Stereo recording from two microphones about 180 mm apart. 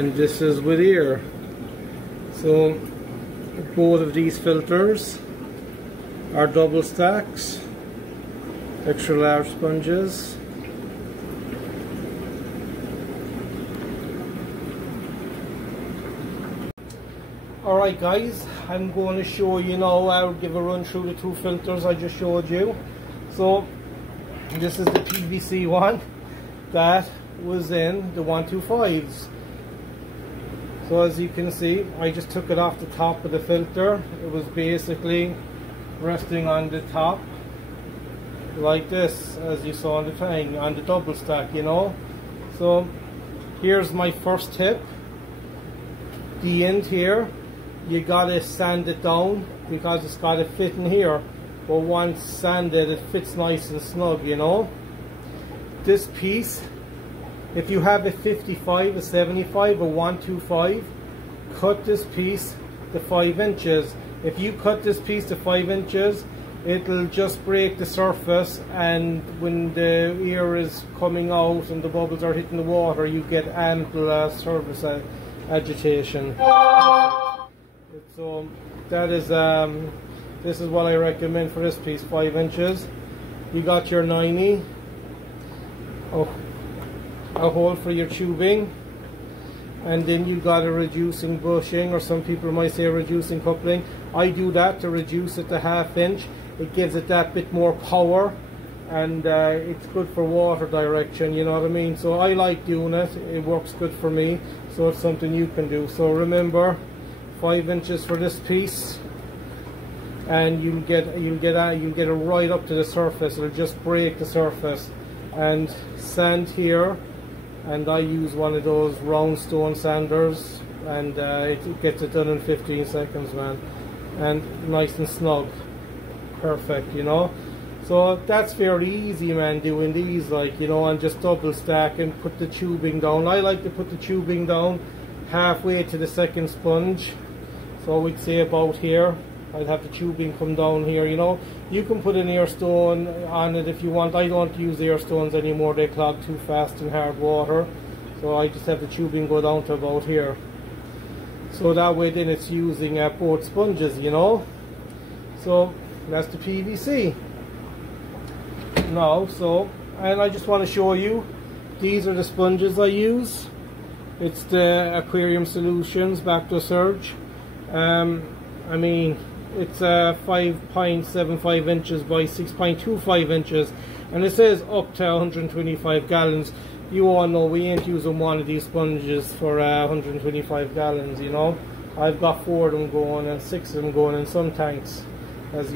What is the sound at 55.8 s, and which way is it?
Speech, 20° left (ahead or behind).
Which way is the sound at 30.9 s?
20° left (ahead or behind).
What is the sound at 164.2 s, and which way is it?
Speech, 30° left (ahead or behind).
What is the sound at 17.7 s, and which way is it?
Speech, 20° left (ahead or behind).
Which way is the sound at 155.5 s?
20° left (ahead or behind).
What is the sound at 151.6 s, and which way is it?
Speech, 25° left (ahead or behind).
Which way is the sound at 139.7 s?
30° left (ahead or behind).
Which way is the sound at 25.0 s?
15° left (ahead or behind).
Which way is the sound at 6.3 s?
15° right (ahead or behind).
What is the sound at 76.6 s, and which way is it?
Music, 5° left (ahead or behind).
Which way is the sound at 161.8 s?
25° left (ahead or behind).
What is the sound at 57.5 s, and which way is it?
Speech, 15° left (ahead or behind).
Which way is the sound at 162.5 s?
30° left (ahead or behind).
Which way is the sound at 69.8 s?
15° left (ahead or behind).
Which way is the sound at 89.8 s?
20° left (ahead or behind).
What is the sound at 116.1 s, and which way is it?
Speech, 20° left (ahead or behind).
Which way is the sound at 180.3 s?
20° left (ahead or behind).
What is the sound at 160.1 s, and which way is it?
Speech, 15° left (ahead or behind).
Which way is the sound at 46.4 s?
20° left (ahead or behind).